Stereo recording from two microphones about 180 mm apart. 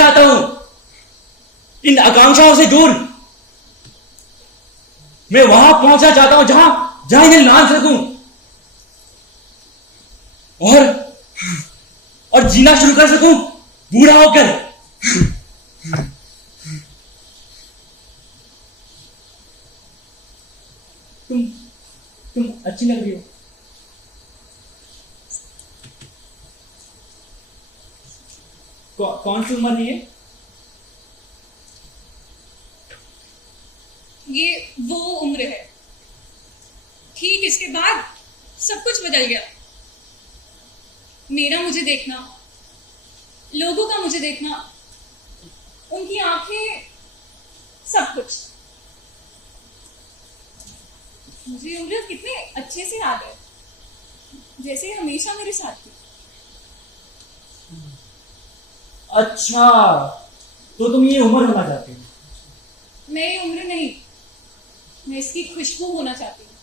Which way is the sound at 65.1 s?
40° left (ahead or behind).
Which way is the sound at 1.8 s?
55° left (ahead or behind).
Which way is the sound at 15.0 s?
60° left (ahead or behind).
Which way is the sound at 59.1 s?
35° left (ahead or behind).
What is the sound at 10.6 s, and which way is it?
A man's voice, 55° left (ahead or behind).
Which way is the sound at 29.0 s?
45° left (ahead or behind).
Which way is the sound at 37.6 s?
50° left (ahead or behind).